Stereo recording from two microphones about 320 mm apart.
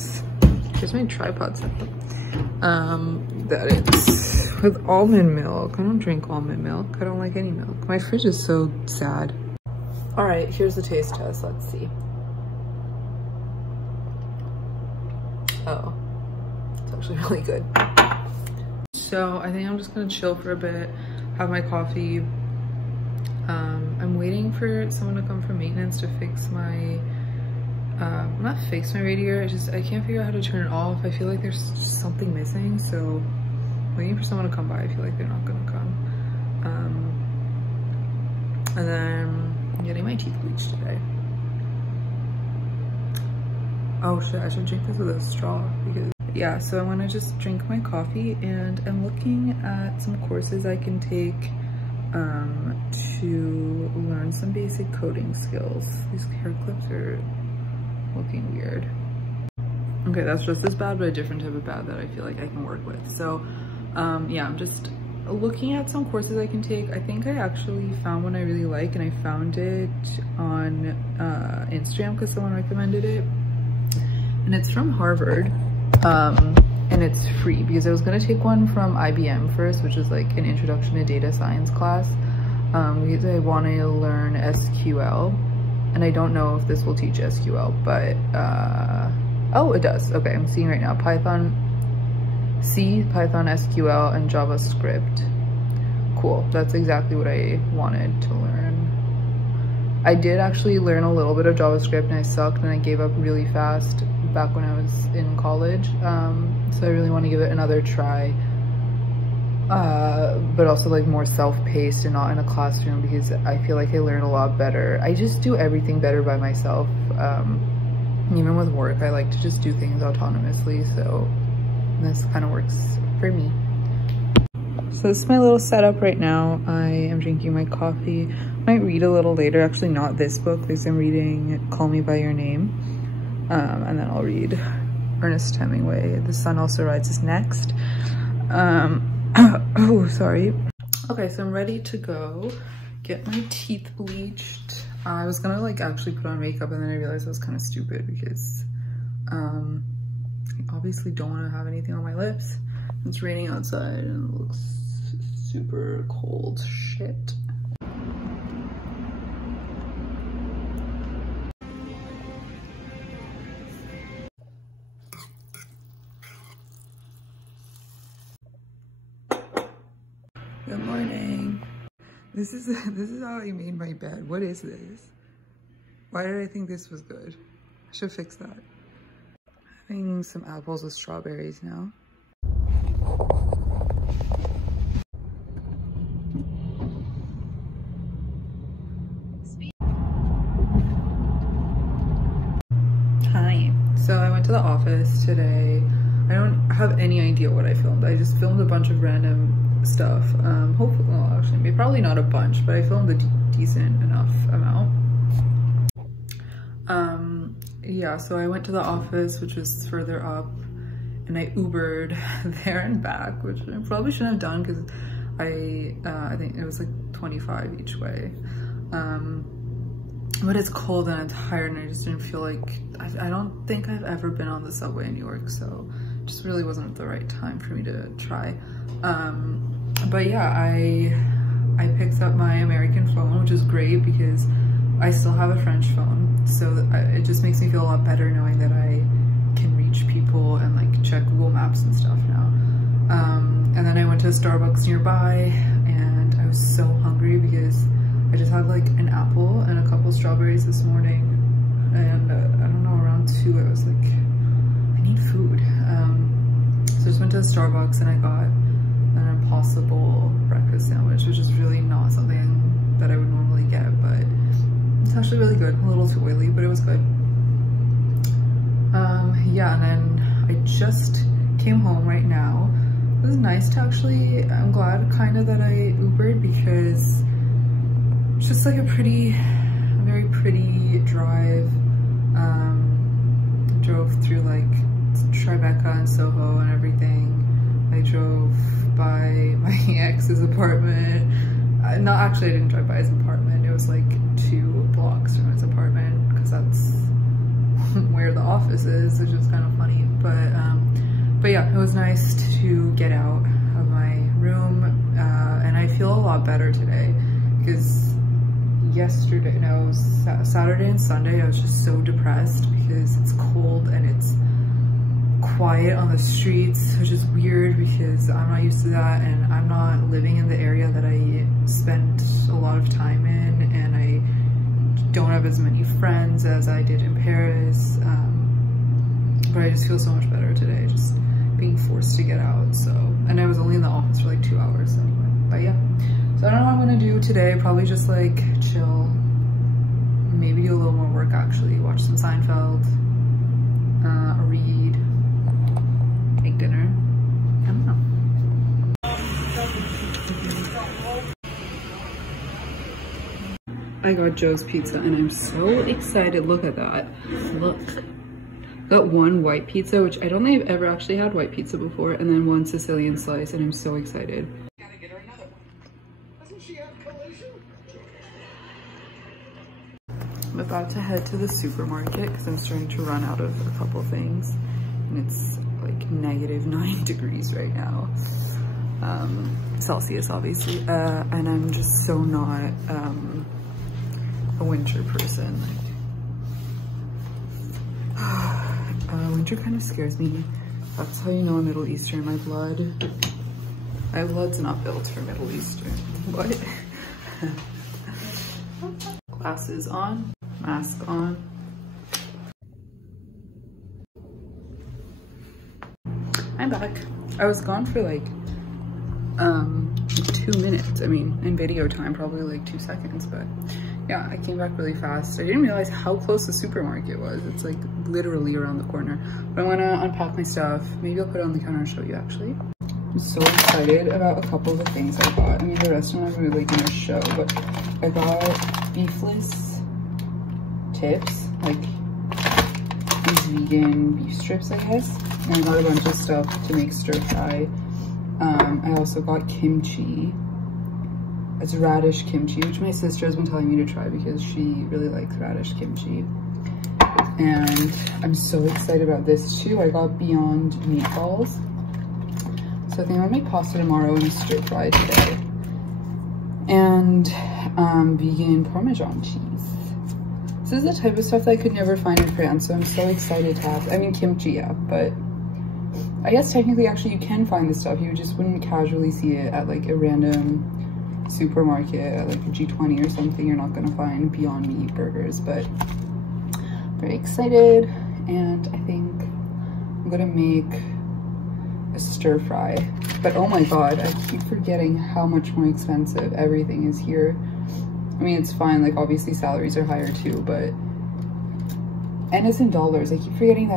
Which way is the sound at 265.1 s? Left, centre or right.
Centre.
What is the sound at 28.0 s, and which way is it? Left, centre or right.
Speech, centre.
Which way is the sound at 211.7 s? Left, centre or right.
Centre.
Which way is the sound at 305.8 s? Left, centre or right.
Centre.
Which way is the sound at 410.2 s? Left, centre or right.
Centre.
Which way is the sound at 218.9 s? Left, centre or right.
Centre.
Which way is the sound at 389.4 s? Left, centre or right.
Centre.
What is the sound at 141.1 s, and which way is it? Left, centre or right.
Speech, centre.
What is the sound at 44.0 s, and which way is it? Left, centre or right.
Speech, centre.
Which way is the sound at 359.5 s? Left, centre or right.
Centre.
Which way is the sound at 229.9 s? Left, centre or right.
Centre.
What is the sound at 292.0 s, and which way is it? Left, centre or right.
Speech, centre.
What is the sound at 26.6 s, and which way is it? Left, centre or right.
Speech, centre.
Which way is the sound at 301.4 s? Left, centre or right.
Centre.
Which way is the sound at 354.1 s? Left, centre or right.
Centre.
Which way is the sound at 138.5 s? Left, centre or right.
Centre.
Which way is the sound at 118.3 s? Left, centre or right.
Centre.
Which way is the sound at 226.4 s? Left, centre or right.
Centre.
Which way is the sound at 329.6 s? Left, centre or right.
Centre.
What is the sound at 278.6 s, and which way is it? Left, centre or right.
Speech, centre.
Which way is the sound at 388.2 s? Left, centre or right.
Centre.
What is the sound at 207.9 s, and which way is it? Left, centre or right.
Speech, centre.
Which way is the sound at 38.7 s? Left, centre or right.
Centre.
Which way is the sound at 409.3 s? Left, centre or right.
Centre.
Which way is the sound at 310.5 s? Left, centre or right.
Centre.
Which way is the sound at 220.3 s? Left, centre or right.
Centre.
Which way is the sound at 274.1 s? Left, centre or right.
Centre.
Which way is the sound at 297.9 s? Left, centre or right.
Centre.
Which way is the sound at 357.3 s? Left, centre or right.
Centre.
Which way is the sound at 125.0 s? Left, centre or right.
Centre.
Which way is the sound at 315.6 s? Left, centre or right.
Centre.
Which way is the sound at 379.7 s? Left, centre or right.
Centre.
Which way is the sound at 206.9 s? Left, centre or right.
Centre.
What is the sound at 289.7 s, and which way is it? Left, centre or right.
Speech, centre.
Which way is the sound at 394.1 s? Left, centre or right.
Centre.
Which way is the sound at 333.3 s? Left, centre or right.
Centre.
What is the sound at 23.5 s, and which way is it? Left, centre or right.
Music, centre.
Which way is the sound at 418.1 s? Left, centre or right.
Centre.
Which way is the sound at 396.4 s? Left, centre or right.
Centre.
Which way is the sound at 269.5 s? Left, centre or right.
Centre.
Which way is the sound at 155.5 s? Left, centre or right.
Centre.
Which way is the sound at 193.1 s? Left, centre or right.
Centre.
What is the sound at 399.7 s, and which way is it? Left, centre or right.
Speech, centre.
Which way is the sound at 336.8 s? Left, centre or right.
Centre.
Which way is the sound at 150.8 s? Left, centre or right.
Centre.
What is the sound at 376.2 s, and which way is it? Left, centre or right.
Speech, centre.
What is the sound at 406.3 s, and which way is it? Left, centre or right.
Speech, centre.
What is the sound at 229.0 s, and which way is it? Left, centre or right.
Music, centre.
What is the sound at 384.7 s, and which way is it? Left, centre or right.
Speech, centre.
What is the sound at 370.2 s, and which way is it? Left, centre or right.
Speech, centre.